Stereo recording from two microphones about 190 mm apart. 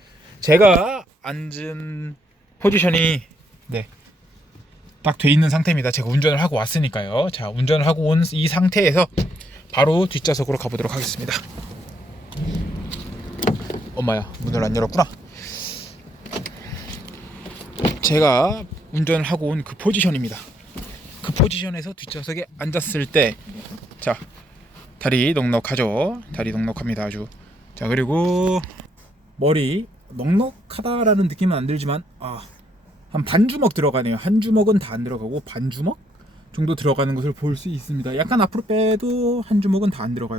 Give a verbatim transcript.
제가 앉은 포지션이 네, 딱 돼 있는 상태입니다. 제가 운전을 하고 왔으니까요. 자, 운전을 하고 온 이 상태에서 바로 뒷좌석으로 가보도록 하겠습니다. 엄마야, 문을 안 열었구나. 제가 운전을 하고 온 그 포지션입니다. 그 포지션에서 뒷좌석에 앉았을 때, 자, 다리 넉넉하죠. 다리 넉넉합니다, 아주. 자, 그리고 머리 넉넉하다라는 느낌은 안 들지만 아, 한 반 주먹 들어가네요. 한 주먹은 다 안 들어가고 반 주먹 정도 들어가는 것을 볼 수 있습니다. 약간 앞으로 빼도 한 주먹은 다 안 들어가요.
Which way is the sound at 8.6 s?
15° left (ahead or behind).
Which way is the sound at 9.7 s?
25° left (ahead or behind).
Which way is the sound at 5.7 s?
10° left (ahead or behind).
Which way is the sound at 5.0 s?
10° right (ahead or behind).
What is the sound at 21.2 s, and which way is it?
Speech, 25° left (ahead or behind).